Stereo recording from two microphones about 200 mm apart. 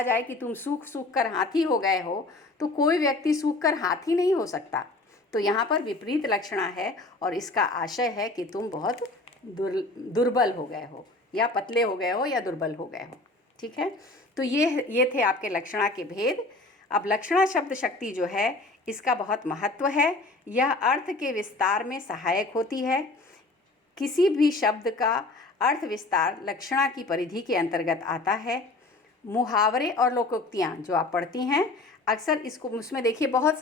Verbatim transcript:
जाए कि तुम सूख सूख कर हाथी हो गए हो, तो कोई व्यक्ति सूख कर हाथी नहीं हो सकता। तो यहाँ पर विपरीत लक्षणा है और इसका आशय है कि तुम बहुत दुर दुर्बल हो गए हो, या पतले हो गए हो, या दुर्बल हो गए हो। ठीक है, तो ये ये थे आपके लक्षणा के भेद। अब लक्षणा शब्द शक्ति जो है इसका बहुत महत्व है। यह अर्थ के विस्तार में सहायक होती है। किसी भी शब्द का अर्थ विस्तार लक्षणा की परिधि के अंतर्गत आता है। मुहावरे और लोकोक्तियाँ जो आप पढ़ती हैं अक्सर इसको, उसमें देखिए बहुत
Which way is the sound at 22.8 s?
20° left (ahead or behind).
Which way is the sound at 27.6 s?
20° left (ahead or behind).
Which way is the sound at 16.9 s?
5° right (ahead or behind).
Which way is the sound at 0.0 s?
10° left (ahead or behind).